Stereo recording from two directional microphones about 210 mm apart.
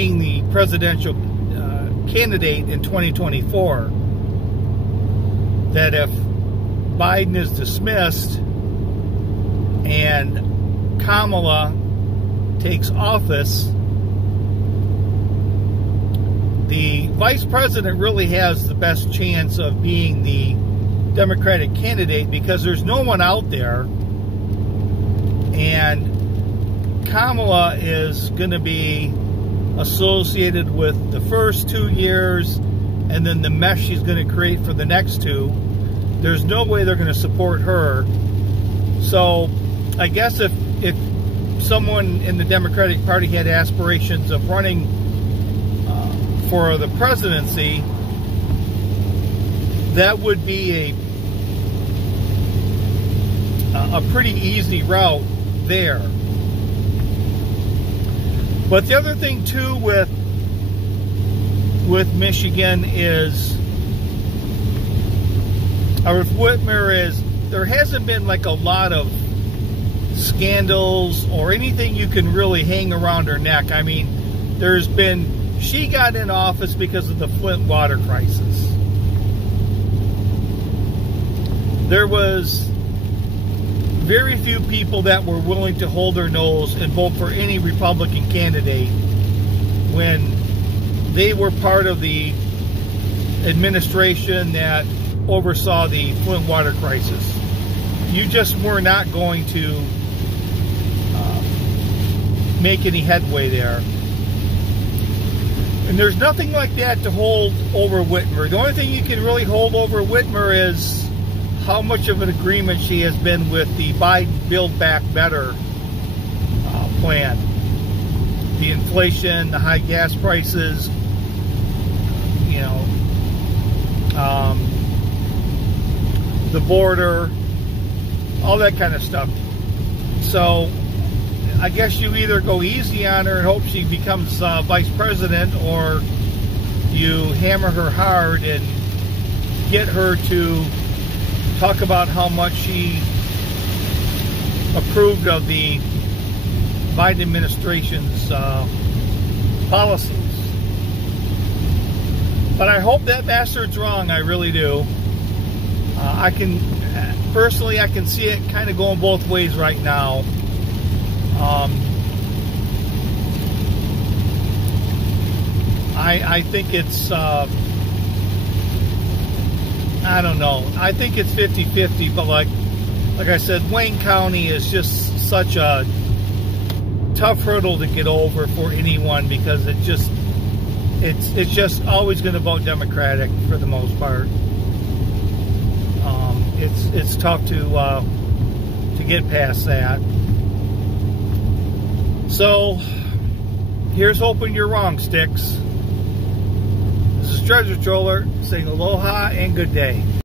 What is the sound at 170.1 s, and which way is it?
Speech, 20° right (ahead or behind).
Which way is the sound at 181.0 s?
20° right (ahead or behind).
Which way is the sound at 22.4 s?
25° right (ahead or behind).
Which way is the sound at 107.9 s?
20° right (ahead or behind).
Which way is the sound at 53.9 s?
25° right (ahead or behind).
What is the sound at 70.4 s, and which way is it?
Speech, 20° right (ahead or behind).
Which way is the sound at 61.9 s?
25° right (ahead or behind).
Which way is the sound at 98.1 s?
25° right (ahead or behind).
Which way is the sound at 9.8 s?
20° right (ahead or behind).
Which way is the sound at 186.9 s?
20° right (ahead or behind).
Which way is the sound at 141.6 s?
20° right (ahead or behind).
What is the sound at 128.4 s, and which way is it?
Speech, 20° right (ahead or behind).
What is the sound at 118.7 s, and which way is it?
Speech, 15° right (ahead or behind).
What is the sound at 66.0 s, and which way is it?
Speech, 20° right (ahead or behind).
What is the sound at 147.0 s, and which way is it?
Speech, 20° right (ahead or behind).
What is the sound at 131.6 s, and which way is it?
Speech, 20° right (ahead or behind).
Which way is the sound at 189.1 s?
20° right (ahead or behind).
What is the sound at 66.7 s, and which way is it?
Vehicle, 20° right (ahead or behind).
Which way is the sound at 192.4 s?
20° right (ahead or behind).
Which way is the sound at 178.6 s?
20° right (ahead or behind).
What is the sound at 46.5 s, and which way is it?
Speech, 25° right (ahead or behind).